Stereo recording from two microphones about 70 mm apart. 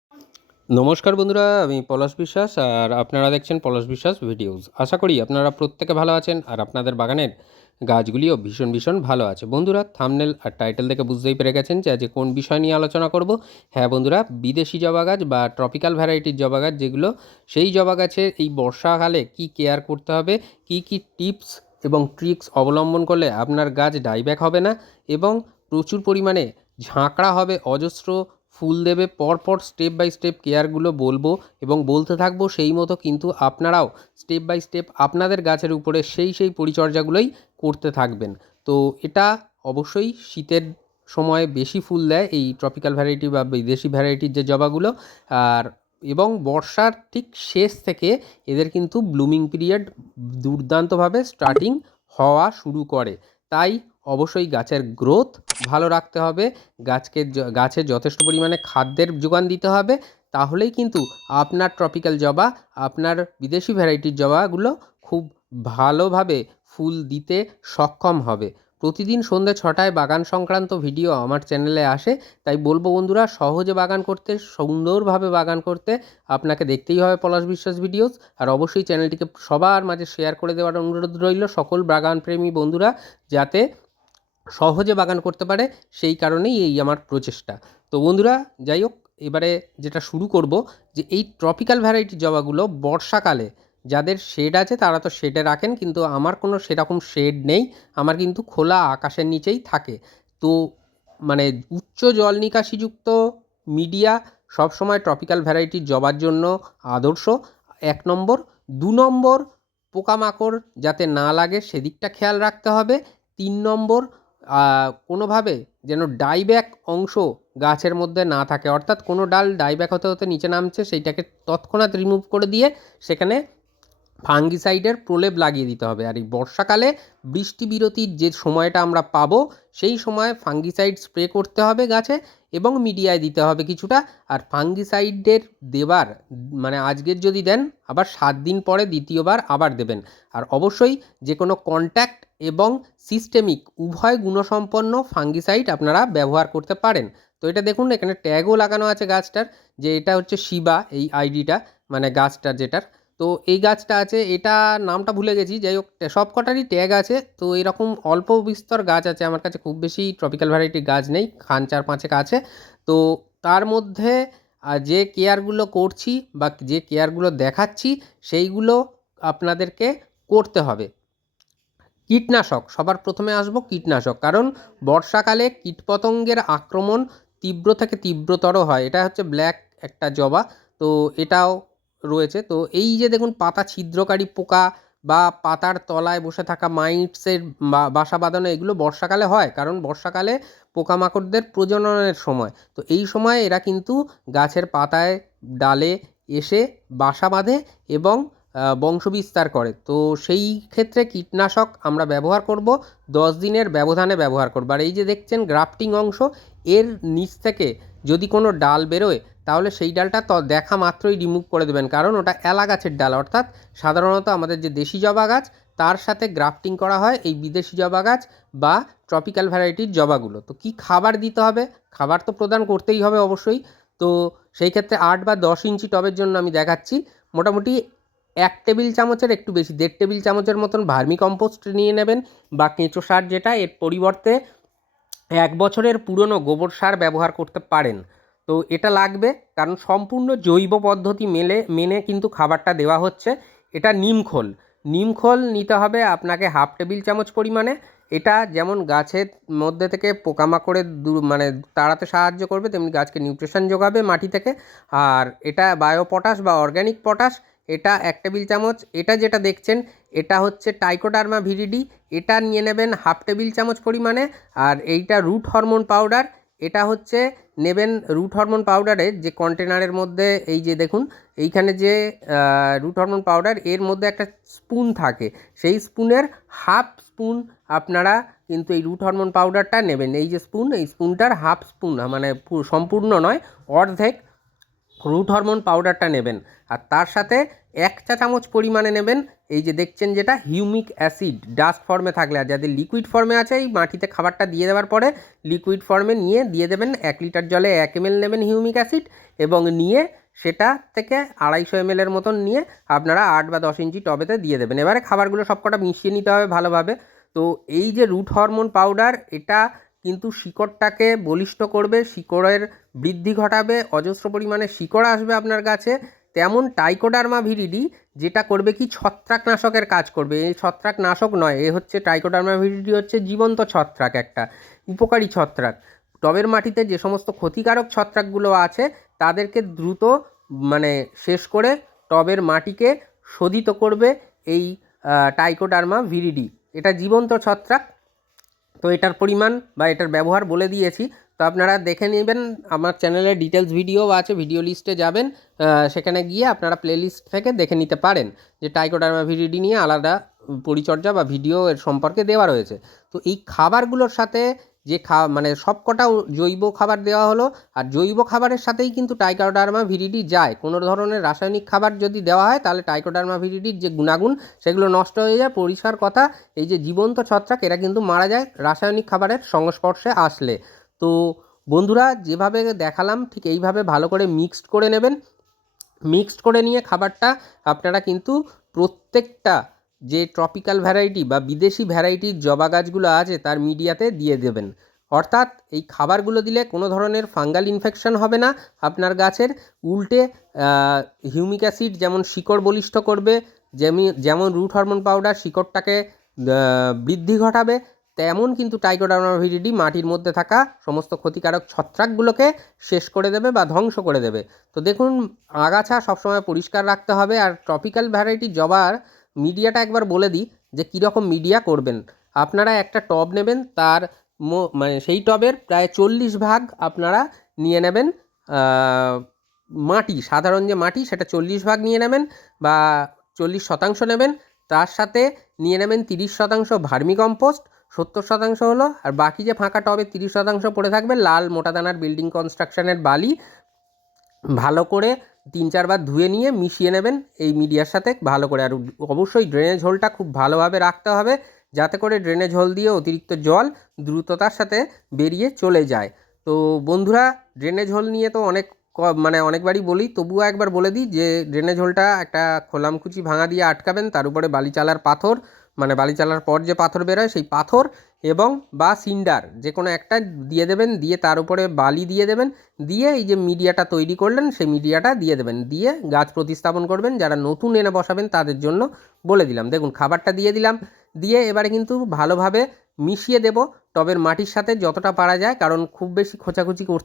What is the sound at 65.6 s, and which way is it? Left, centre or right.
Speech, left.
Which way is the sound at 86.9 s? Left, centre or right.
Left.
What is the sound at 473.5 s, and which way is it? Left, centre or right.
Speech, left.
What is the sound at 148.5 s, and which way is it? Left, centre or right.
Speech, left.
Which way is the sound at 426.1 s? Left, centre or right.
Left.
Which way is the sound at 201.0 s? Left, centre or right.
Left.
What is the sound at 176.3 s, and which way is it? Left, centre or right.
Speech, left.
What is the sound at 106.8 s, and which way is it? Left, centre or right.
Speech, left.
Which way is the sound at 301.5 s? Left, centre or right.
Left.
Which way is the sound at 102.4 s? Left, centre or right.
Left.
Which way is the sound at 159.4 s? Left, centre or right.
Left.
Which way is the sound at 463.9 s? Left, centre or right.
Left.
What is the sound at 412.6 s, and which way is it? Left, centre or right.
Speech, left.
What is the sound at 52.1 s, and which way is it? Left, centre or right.
Speech, left.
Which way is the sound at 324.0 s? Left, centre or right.
Left.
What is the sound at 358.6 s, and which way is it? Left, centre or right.
Speech, left.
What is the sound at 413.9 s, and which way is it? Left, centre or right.
Speech, left.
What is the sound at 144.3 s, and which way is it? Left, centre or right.
Speech, left.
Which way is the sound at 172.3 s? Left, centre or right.
Left.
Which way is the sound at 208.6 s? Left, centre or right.
Left.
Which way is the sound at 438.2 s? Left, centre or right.
Left.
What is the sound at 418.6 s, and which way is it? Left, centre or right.
Speech, left.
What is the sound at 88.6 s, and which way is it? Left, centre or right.
Speech, left.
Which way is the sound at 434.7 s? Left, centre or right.
Left.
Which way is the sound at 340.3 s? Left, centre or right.
Left.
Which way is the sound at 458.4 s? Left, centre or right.
Centre.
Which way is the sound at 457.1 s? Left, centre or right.
Left.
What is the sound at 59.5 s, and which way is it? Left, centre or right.
Speech, left.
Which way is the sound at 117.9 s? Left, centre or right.
Left.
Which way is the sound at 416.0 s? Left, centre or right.
Left.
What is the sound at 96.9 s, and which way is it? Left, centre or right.
Speech, left.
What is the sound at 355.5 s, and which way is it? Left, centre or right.
Speech, left.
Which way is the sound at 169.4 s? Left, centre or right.
Left.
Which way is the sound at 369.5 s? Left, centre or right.
Left.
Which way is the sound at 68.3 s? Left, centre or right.
Left.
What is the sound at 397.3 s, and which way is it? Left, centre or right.
Speech, left.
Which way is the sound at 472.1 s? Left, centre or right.
Left.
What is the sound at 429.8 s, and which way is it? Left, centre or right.
Speech, left.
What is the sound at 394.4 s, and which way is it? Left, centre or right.
Speech, left.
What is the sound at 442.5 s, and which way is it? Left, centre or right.
Speech, left.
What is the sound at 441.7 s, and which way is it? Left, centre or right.
Speech, centre.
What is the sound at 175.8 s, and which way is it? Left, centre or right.
Speech, left.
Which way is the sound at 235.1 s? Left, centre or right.
Left.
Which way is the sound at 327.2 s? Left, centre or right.
Left.